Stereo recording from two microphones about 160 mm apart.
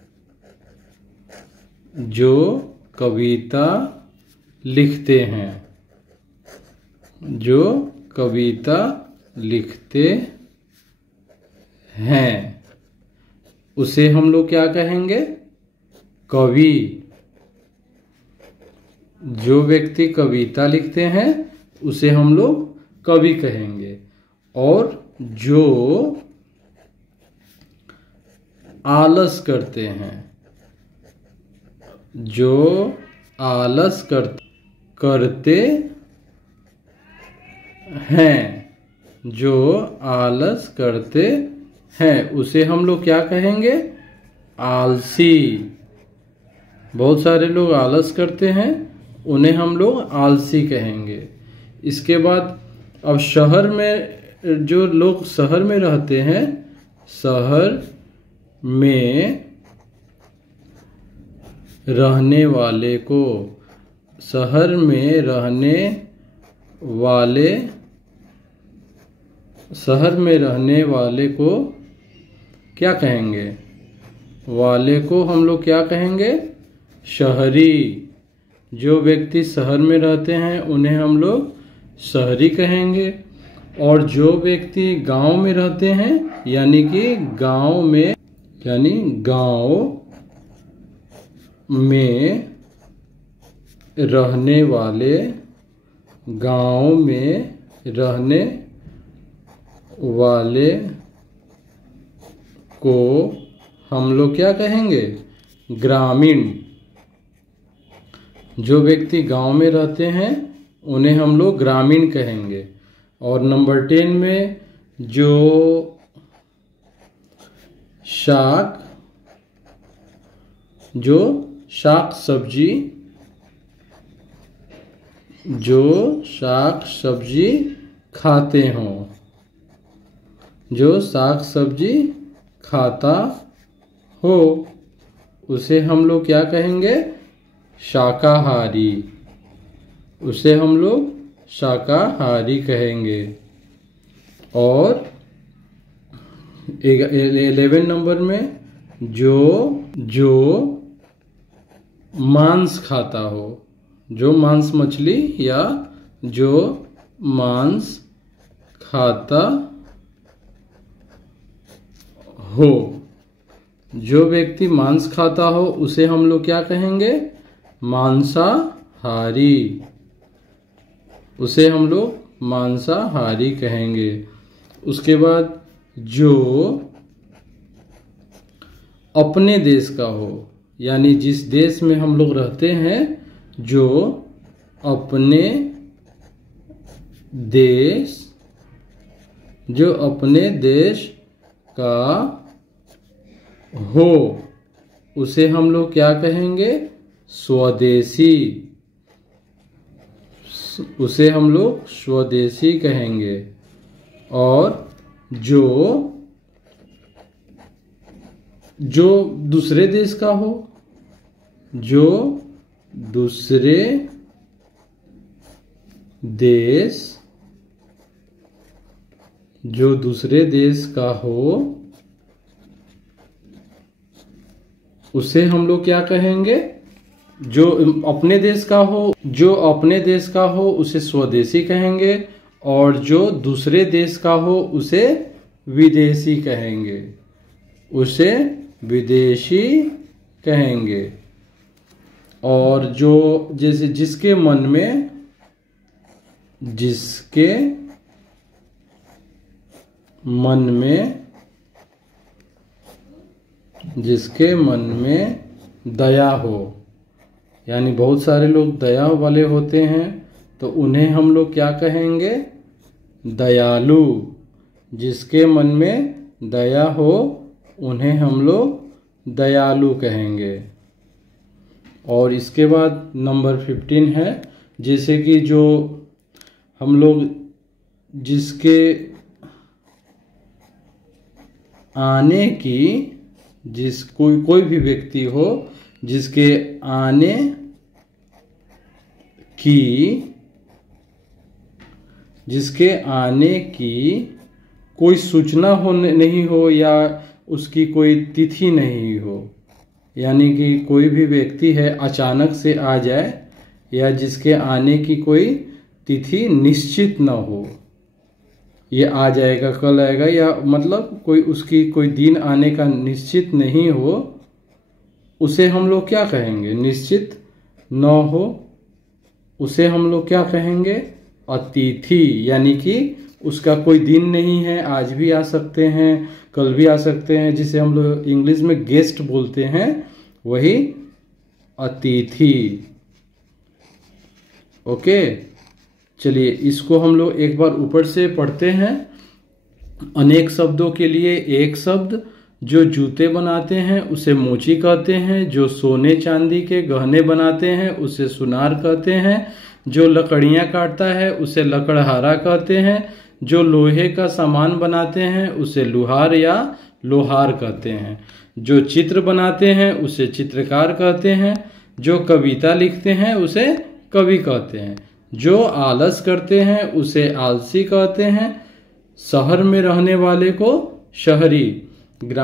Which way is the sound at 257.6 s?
20° left (ahead or behind).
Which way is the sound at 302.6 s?
15° left (ahead or behind).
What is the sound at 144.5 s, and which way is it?
Speech, 20° left (ahead or behind).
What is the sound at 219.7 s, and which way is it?
Speech, 20° left (ahead or behind).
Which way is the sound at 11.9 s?
15° left (ahead or behind).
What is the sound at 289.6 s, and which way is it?
Speech, 15° left (ahead or behind).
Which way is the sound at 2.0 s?
20° left (ahead or behind).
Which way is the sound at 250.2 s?
20° left (ahead or behind).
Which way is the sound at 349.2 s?
10° left (ahead or behind).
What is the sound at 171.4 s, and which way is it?
A man's voice, 15° left (ahead or behind).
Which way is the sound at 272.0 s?
20° left (ahead or behind).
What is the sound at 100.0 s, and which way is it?
A man's voice, 20° left (ahead or behind).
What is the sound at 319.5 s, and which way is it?
Speech, 15° left (ahead or behind).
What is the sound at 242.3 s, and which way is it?
Speech, 20° left (ahead or behind).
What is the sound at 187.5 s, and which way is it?
Speech, 20° left (ahead or behind).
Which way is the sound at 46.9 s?
10° left (ahead or behind).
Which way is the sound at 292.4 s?
20° left (ahead or behind).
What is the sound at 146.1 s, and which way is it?
Mantra, 20° left (ahead or behind).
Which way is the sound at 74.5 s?
15° left (ahead or behind).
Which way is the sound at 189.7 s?
20° left (ahead or behind).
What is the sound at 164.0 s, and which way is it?
Speech, 15° left (ahead or behind).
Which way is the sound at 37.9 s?
15° left (ahead or behind).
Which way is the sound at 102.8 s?
20° left (ahead or behind).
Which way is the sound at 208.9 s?
25° left (ahead or behind).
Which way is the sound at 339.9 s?
15° left (ahead or behind).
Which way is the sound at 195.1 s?
20° left (ahead or behind).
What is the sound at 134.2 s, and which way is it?
Speech, 20° left (ahead or behind).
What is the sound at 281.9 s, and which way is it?
A man's voice, 20° left (ahead or behind).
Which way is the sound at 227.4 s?
15° left (ahead or behind).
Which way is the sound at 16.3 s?
20° left (ahead or behind).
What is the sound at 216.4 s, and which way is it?
Speech, 20° left (ahead or behind).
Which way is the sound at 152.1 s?
20° left (ahead or behind).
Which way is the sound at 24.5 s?
20° left (ahead or behind).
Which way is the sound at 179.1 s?
20° left (ahead or behind).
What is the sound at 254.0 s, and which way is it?
Speech, 20° left (ahead or behind).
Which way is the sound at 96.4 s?
20° left (ahead or behind).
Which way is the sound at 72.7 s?
15° left (ahead or behind).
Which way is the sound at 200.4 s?
15° left (ahead or behind).